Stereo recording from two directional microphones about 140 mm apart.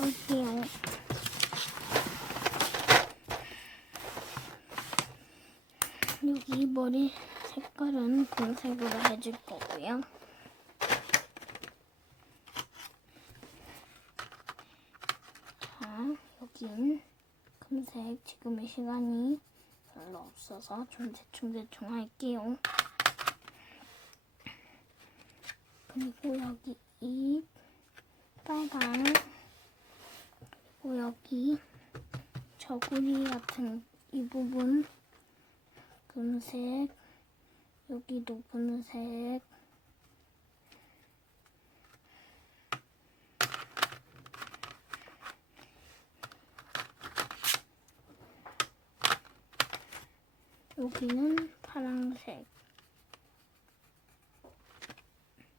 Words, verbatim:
เขียว여기 머리 색깔은 금색으로 해줄 거고요. 자, 여긴 금색. 지금의 시간이 별로 없어서 좀 대충대충 할게요. 그리고 여기 이 빨강, 그리고 여기 저고리 같은 이 부분 금색, 여기도 금색, 여기는 파란색.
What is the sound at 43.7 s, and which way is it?
Typing, 5° right (ahead or behind).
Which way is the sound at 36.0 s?
25° left (ahead or behind).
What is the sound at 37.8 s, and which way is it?
Speech, 25° left (ahead or behind).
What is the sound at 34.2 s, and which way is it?
Speech, 25° left (ahead or behind).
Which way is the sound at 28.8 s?
35° left (ahead or behind).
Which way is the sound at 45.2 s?
Centre (ahead or behind).